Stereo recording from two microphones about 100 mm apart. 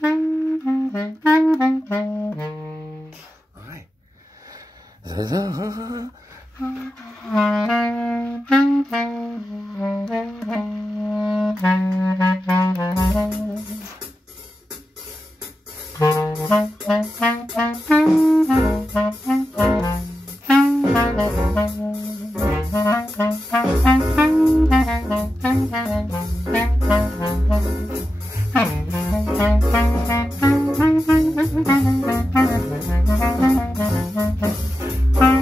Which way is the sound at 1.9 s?
20° left (ahead or behind).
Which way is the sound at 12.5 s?
40° left (ahead or behind).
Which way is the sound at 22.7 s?
30° left (ahead or behind).